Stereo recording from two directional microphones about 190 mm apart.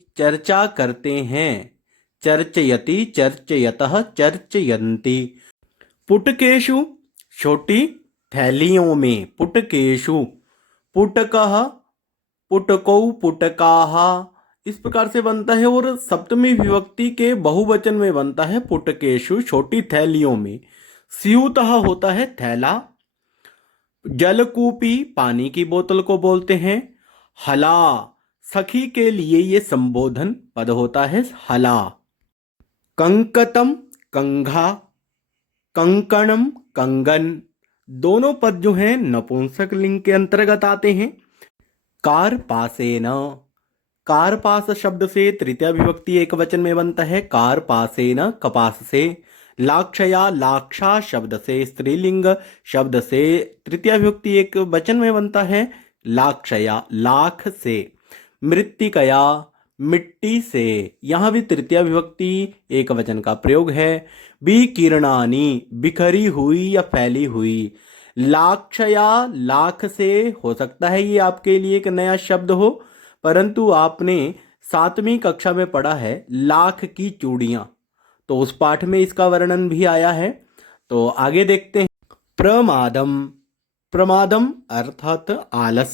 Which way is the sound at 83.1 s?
20° left (ahead or behind).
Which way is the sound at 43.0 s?
25° left (ahead or behind).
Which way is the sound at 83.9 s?
30° left (ahead or behind).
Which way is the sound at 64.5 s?
30° left (ahead or behind).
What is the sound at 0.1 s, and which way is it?
Speech, 25° left (ahead or behind).